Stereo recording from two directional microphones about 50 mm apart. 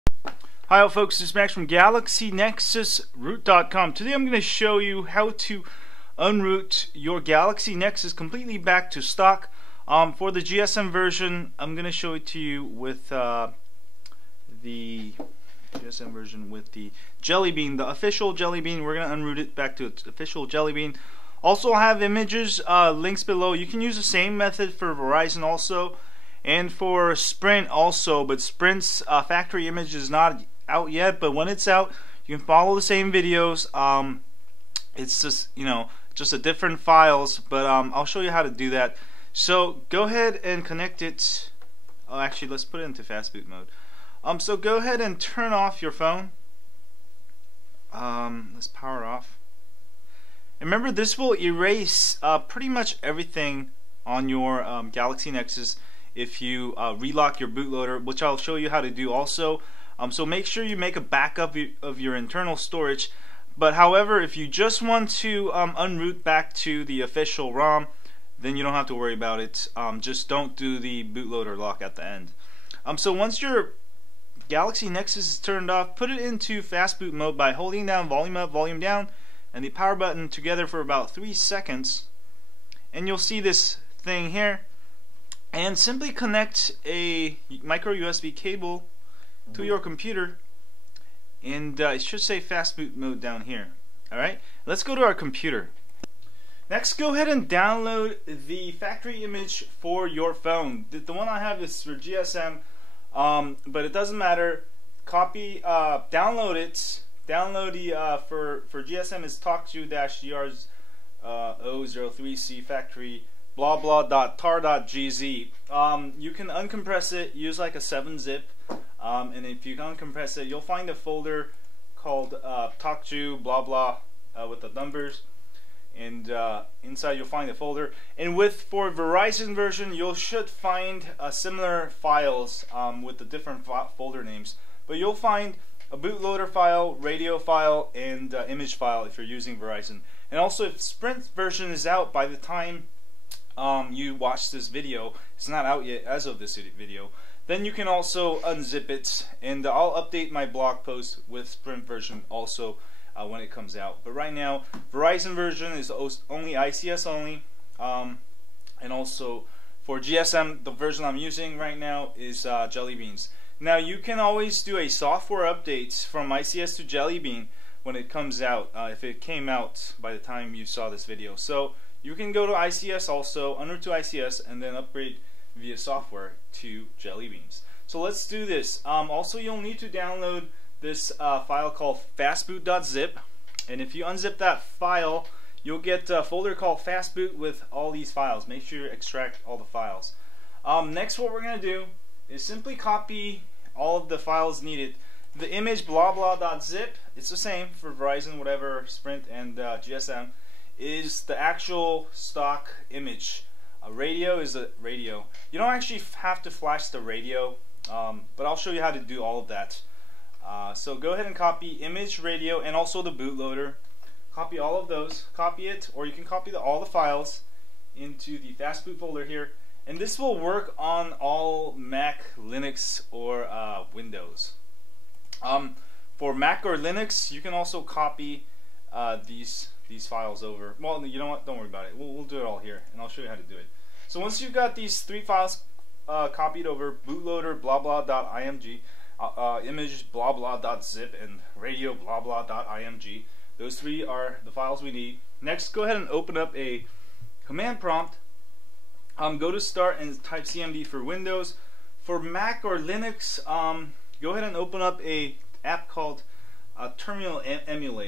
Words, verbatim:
Hi folks, this is Max from Galaxy Nexus Root dot com. Today I'm going to show you how to unroot your Galaxy Nexus completely back to stock. Um, for the G S M version, I'm going to show it to you with uh, the G S M version with the Jelly Bean, the official Jelly Bean. We're going to unroot it back to its official Jelly Bean. Also, I have images, uh, links below. You can use the same method for Verizon also, and for Sprint also, but Sprint's uh, factory image is not out yet, but when it's out you can follow the same videos. Um, it's just, you know, just a different files, but um, I'll show you how to do that. So go ahead and connect it. Oh, actually, let's put it into fast boot mode. Um, so go ahead and turn off your phone. Um, let's power off. And remember, this will erase uh, pretty much everything on your um, Galaxy Nexus if you uh, relock your bootloader, which I'll show you how to do also. Um, so make sure you make a backup of your internal storage. But however, if you just want to um, unroot back to the official ROM, then you don't have to worry about it. Um, just don't do the bootloader lock at the end. Um, so once your Galaxy Nexus is turned off, put it into fast boot mode by holding down volume up, volume down, and the power button together for about three seconds. And you'll see this thing here. And simply connect a micro U S B cable to your computer, and uh, it should say fast boot mode down here. Alright, let's go to our computer. Next, go ahead and download the factory image for your phone. The, the one I have is for G S M, um, but it doesn't matter. Copy, uh, download it. Download the uh, for for G S M is talk to G R zero zero three C factory blah blah dot tar dot g z. Um, you can uncompress it, use like a seven zip, um, and if you uncompress it, you'll find a folder called uh, talkju blah blah uh, with the numbers, and uh, inside you'll find a folder. And with for Verizon version, you should find uh, similar files um, with the different folder names, but you'll find a bootloader file, radio file, and uh, image file if you're using Verizon. And also, if Sprint version is out by the time Um, you watch this video, it's not out yet as of this video, then you can also unzip it, and I'll update my blog post with Sprint version also uh, when it comes out. But right now, Verizon version is only I C S only, um, and also for G S M, the version I'm using right now is uh, Jelly Beans. Now you can always do a software update from I C S to Jelly Bean when it comes out, uh, if it came out by the time you saw this video. So you can go to I C S also, unroot to I C S, and then upgrade via software to Jelly Beans. So let's do this. Um, also, you'll need to download this uh, file called fastboot dot zip, and if you unzip that file, you'll get a folder called fastboot with all these files. Make sure you extract all the files. Um, next, what we're going to do is simply copy all of the files needed. The image blah blah dot zip, it's the same for Verizon, whatever, Sprint, and uh, G S M. Is the actual stock image. A radio is a radio. You don't actually have to flash the radio, um, but I'll show you how to do all of that. Uh, so go ahead and copy image, radio, and also the bootloader. Copy all of those. Copy it, or you can copy the, all the files into the fastboot folder here, and this will work on all Mac, Linux, or uh, Windows. Um, for Mac or Linux, you can also copy uh, these these files over. Well, you know what? Don't worry about it. We'll, we'll do it all here, and I'll show you how to do it. So once you've got these three files uh, copied over, bootloader blah blah dot img, uh, uh, image blah blah dot zip, and radio blah blah dot img, those three are the files we need. Next, go ahead and open up a command prompt. Um, go to start and type C M D for Windows. For Mac or Linux, um, go ahead and open up a app called uh, Terminal em Emulator.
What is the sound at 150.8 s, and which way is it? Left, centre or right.
Speech, right.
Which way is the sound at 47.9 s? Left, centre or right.
Right.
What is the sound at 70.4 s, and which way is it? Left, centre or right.
Speech, right.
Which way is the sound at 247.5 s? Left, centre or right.
Right.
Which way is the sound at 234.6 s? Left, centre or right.
Right.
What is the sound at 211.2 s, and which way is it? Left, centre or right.
Speech, right.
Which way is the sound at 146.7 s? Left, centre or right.
Right.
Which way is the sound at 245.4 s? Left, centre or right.
Right.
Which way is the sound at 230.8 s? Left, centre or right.
Right.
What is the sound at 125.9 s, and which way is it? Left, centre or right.
Speech, right.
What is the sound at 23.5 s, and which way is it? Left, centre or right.
Speech, right.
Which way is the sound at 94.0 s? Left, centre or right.
Right.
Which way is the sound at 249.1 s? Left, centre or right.
Right.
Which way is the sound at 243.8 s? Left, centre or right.
Centre.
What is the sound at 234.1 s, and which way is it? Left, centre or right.
Speech, right.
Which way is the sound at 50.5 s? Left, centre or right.
Right.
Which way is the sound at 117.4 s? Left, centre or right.
Right.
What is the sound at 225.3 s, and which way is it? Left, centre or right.
Speech, right.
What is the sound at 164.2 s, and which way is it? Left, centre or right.
Speech, right.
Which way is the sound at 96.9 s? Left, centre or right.
Right.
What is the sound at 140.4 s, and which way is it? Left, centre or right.
Speech, right.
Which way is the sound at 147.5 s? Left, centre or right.
Right.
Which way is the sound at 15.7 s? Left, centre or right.
Right.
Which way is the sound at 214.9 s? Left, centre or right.
Right.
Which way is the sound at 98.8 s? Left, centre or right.
Right.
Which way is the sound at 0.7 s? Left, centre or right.
Centre.